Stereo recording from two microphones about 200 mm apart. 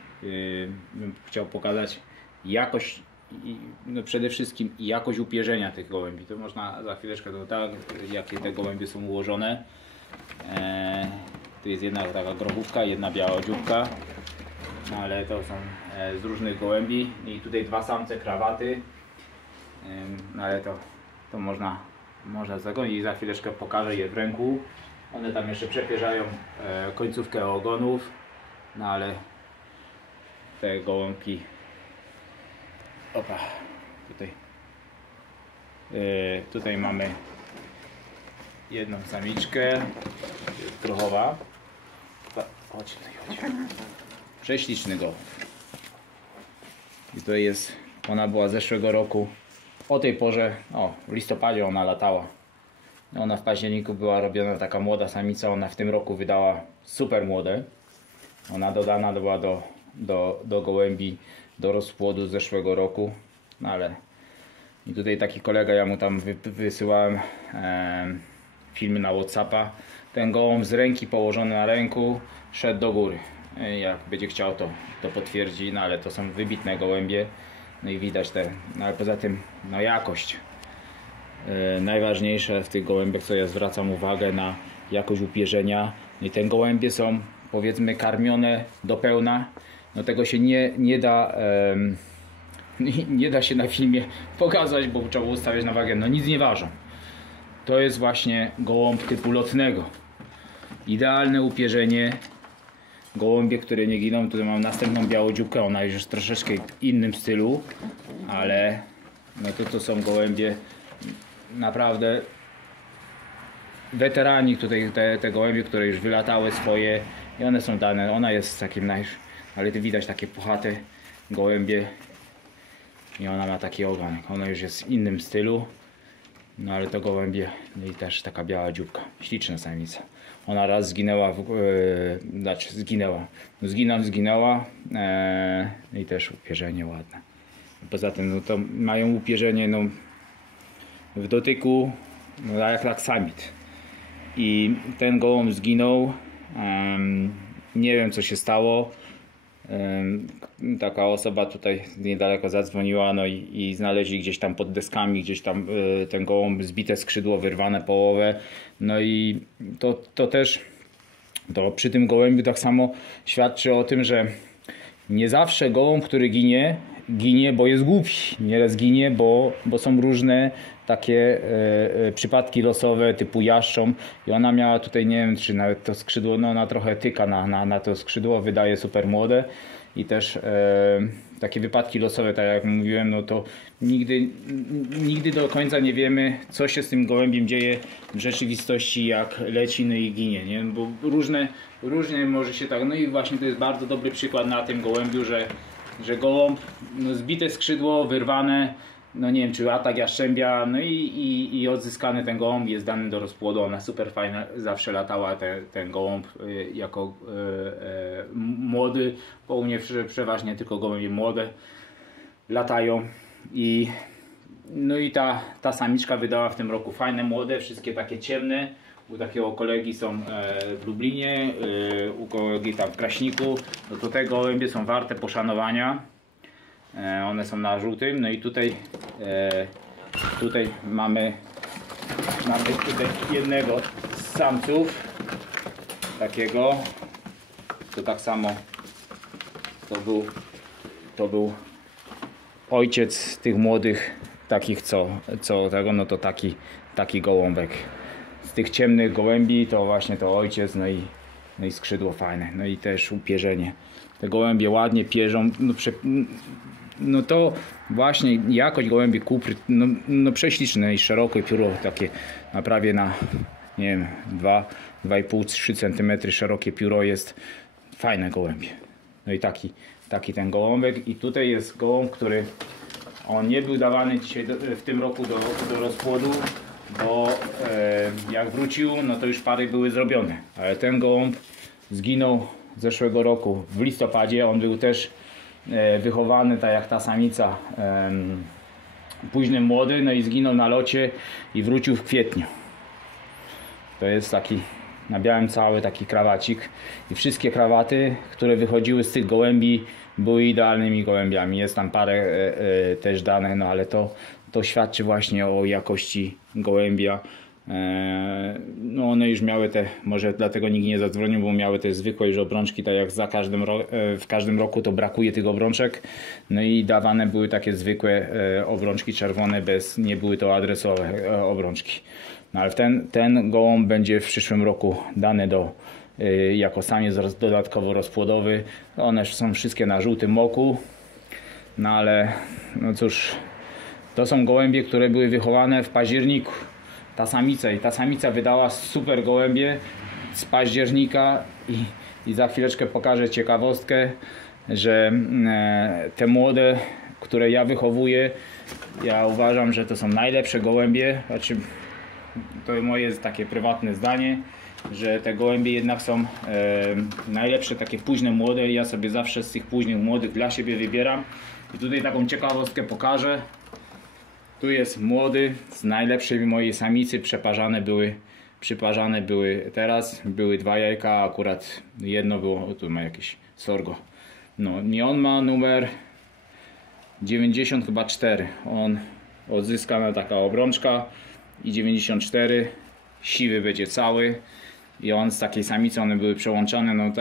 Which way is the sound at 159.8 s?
60° left (ahead or behind).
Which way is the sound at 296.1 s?
65° left (ahead or behind).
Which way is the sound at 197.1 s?
35° left (ahead or behind).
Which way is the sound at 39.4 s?
65° left (ahead or behind).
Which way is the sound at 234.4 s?
45° right (ahead or behind).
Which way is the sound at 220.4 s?
35° right (ahead or behind).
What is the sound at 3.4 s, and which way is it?
Speech, 35° left (ahead or behind).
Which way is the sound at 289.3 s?
45° left (ahead or behind).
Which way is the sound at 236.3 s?
40° right (ahead or behind).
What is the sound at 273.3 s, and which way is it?
Speech, 70° left (ahead or behind).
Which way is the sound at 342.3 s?
60° left (ahead or behind).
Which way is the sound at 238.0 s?
25° right (ahead or behind).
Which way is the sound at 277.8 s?
70° left (ahead or behind).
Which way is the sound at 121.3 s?
80° left.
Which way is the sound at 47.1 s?
65° left (ahead or behind).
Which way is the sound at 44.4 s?
65° left (ahead or behind).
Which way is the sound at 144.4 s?
40° left (ahead or behind).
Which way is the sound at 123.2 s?
65° left (ahead or behind).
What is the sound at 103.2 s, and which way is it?
Speech, 50° left (ahead or behind).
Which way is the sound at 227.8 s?
15° right (ahead or behind).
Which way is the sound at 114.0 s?
60° left (ahead or behind).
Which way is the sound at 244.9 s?
50° left (ahead or behind).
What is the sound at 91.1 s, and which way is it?
Speech, 55° left (ahead or behind).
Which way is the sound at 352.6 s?
55° left (ahead or behind).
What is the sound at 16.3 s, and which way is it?
Speech, 15° left (ahead or behind).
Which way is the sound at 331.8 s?
60° left (ahead or behind).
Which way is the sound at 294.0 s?
65° left (ahead or behind).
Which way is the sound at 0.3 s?
35° left (ahead or behind).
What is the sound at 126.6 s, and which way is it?
Speech, 70° left (ahead or behind).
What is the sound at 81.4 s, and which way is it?
Speech, 45° left (ahead or behind).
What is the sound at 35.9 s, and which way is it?
Speech, 35° left (ahead or behind).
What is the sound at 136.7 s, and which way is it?
Speech, 55° left (ahead or behind).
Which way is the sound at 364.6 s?
55° left (ahead or behind).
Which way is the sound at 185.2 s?
60° left (ahead or behind).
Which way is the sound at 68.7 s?
65° left (ahead or behind).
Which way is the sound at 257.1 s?
50° left (ahead or behind).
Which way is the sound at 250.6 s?
60° left (ahead or behind).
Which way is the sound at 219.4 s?
5° right (ahead or behind).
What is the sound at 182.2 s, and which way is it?
Speech, 65° left (ahead or behind).